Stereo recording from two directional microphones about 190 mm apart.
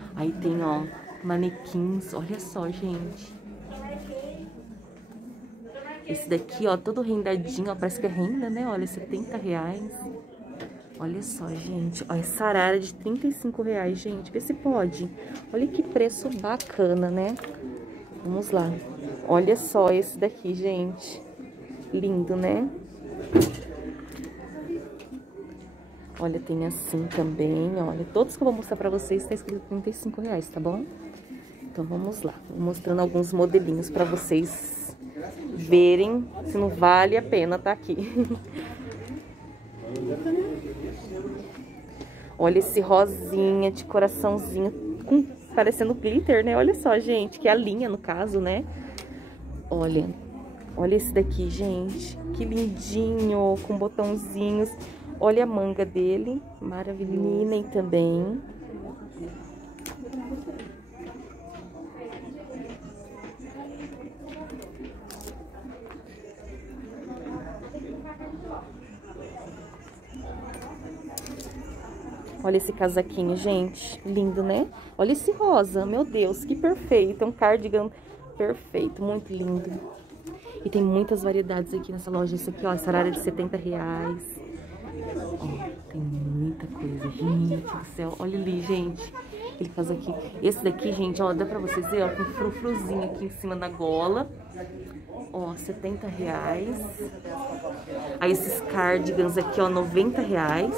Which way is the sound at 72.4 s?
10° right (ahead or behind).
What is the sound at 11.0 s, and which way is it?
A woman's voice, centre (ahead or behind).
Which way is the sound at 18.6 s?
15° right (ahead or behind).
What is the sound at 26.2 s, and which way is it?
A woman's voice, 10° right (ahead or behind).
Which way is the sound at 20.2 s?
10° right (ahead or behind).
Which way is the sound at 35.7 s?
5° right (ahead or behind).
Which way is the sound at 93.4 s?
5° right (ahead or behind).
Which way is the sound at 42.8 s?
5° right (ahead or behind).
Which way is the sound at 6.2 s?
Centre (ahead or behind).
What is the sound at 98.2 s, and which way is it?
A woman's voice, centre (ahead or behind).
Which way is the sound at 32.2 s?
25° right (ahead or behind).